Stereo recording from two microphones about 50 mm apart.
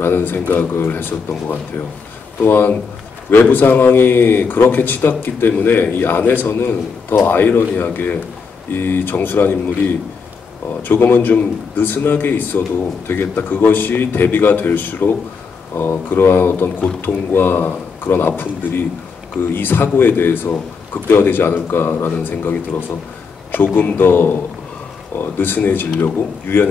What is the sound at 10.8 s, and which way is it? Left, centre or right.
Speech, left.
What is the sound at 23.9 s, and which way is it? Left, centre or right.
A man's voice, left.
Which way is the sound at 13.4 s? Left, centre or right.
Left.